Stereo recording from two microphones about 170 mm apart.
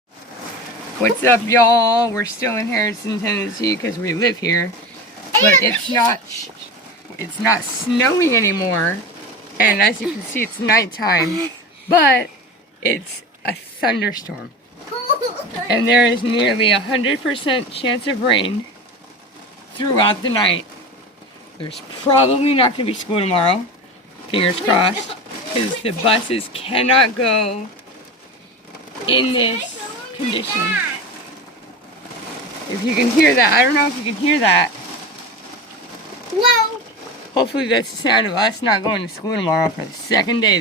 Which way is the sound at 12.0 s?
70° left (ahead or behind).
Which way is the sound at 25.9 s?
35° left (ahead or behind).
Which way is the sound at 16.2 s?
30° left (ahead or behind).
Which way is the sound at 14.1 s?
25° left (ahead or behind).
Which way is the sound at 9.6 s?
60° left (ahead or behind).